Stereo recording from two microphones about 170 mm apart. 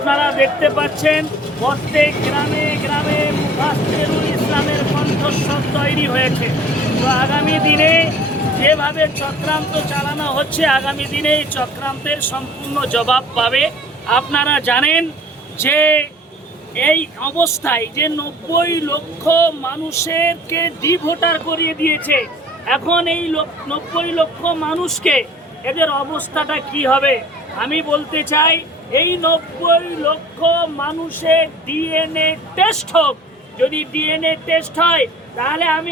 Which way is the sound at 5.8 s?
10° left (ahead or behind).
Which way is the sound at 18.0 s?
15° left (ahead or behind).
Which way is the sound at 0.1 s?
5° left (ahead or behind).